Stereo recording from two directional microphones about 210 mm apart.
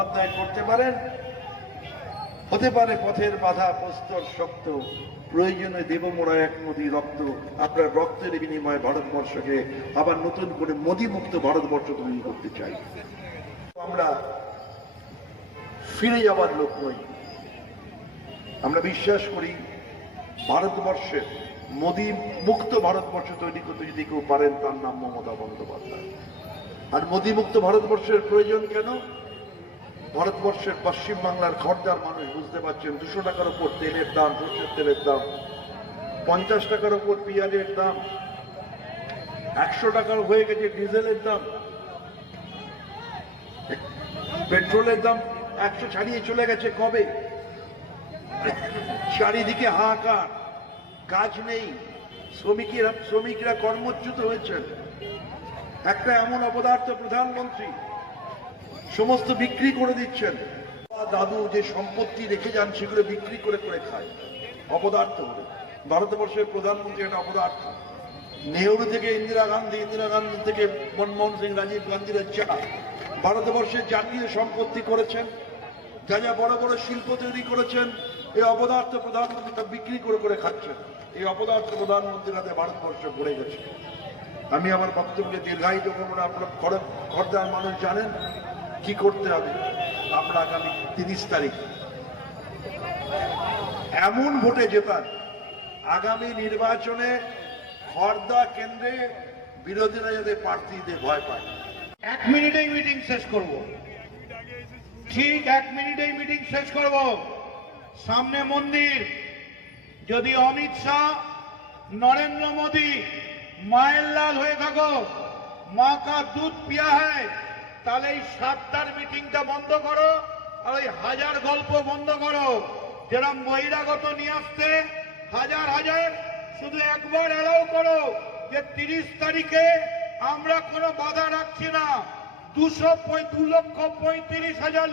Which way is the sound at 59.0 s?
50° left (ahead or behind).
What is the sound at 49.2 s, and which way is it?
A man's voice, 45° left (ahead or behind).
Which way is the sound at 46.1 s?
45° left (ahead or behind).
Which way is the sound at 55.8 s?
45° left (ahead or behind).